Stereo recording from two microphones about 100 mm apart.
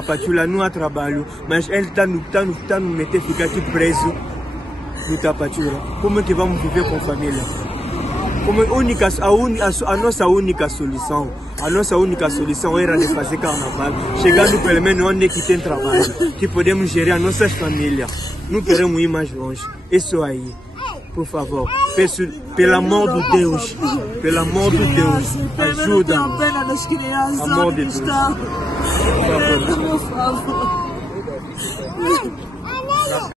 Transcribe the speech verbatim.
Patula no trabalho, mas ele está no tá no tá no meter ficar aqui preso no Tapachula. Como é que vamos viver com a família? Como única a, un, a, a nossa única solução, a nossa única solução era de fazer carnaval, chegando pelo menos onde é que tem trabalho, que podemos gerir as nossas famílias. Não queremos ir mais longe. Isso aí, por favor, peço pelo amor de Deus, pelo amor de Deus, ajuda-nos. Amor de Deus. Por favor.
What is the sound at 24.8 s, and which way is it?
Speech, 35° left (ahead or behind).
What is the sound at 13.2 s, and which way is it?
A man's voice, centre (ahead or behind).